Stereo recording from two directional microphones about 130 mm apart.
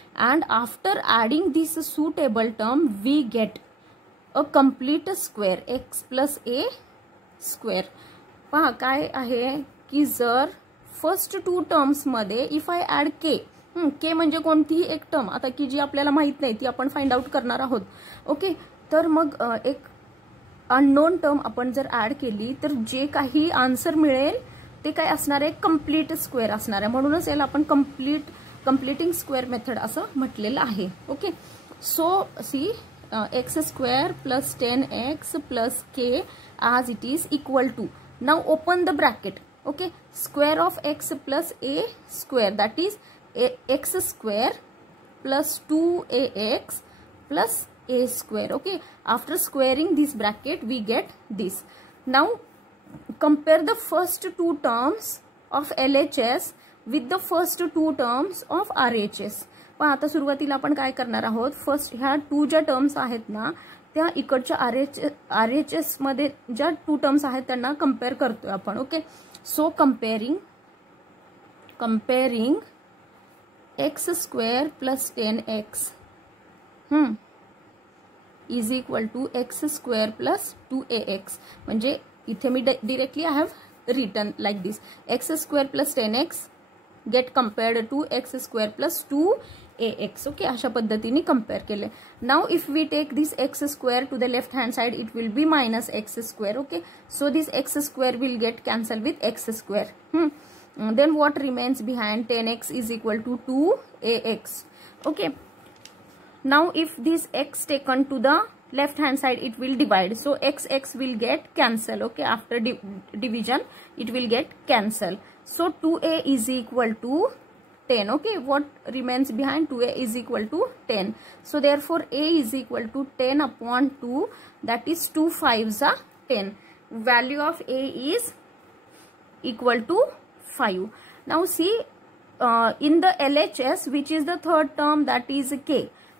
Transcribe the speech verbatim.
and after adding this suitable term we get a complete square x plus a square. पहा काय आहे की जर फर्स्ट टू टर्म्स मध्ये इफ आय ऍड के, के म्हणजे कोणतीही एक टर्म आता की जी आपल्याला माहित नाही ती आपण फाइंड आउट करणार आहोत. ओके, तर मग एक अननोन टर्म आपण जर ऍड केली तर जे काही आन्सर मिळेल ते काय असणार आहे, कंप्लीट स्क्वेअर असणार आहे. म्हणूनच याला आपण कंप्लीट कंप्लीटिंग स्क्वेअर मेथड असं म्हटलेलं आहे. ओके, सो सी x square plus ten x plus के as it is equal to, now open the bracket. Okay, square of x plus a square, that is a, x square plus two a x plus a square. Okay, after squaring this bracket we get this. Now compare the first two terms of L H S with the first two terms of R H S. पण आता सुरुवातीला आपण काय करणार आहोत, first ह्या to ज्या terms आहेत ना त्या इकडच्या R H R H S मध्ये ज्या टू टर्म्स आहेत त्यांना कम्पेअर करतोय आपण. Okay, so comparing comparing x square plus ten x hmm is equal to x square plus two A x. म्हणजे इथे मी directly I have written like this, x square plus ten x gate compared to x square plus two A x. Okay, अशा पद्धतीने compare केले. Now if we take this x square two the left hand side it will be minus x square. Okay, so this x square will get cancel with x square. Hmm then what remains behind, ten x is equal to to A x. Okay, now if this x taken to the left hand side it will divide, so x x will get cancel. Okay, after div division it will get cancel, so two a is equal to ten. Okay, what remains behind, two a is equal to ten, so therefore a is equal to ten upon two, that is two fives are ten. Value of a is equal to five. Now see uh, in the L H S which is the third term, that is k.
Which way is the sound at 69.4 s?
40° right (ahead or behind).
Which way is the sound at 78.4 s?
30° right (ahead or behind).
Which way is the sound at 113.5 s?
15° right (ahead or behind).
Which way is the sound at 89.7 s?
45° right (ahead or behind).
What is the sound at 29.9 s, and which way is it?
A woman's voice, 40° right (ahead or behind).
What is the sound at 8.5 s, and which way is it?
A woman's voice, 25° right (ahead or behind).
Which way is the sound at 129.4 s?
15° right (ahead or behind).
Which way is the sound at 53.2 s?
25° right (ahead or behind).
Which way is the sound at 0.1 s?
35° right (ahead or behind).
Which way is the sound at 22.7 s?
20° right (ahead or behind).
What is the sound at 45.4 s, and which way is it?
A woman's voice, 30° right (ahead or behind).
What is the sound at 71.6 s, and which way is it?
A woman's voice, 35° right (ahead or behind).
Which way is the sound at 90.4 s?
30° right (ahead or behind).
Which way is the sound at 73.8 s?
30° right (ahead or behind).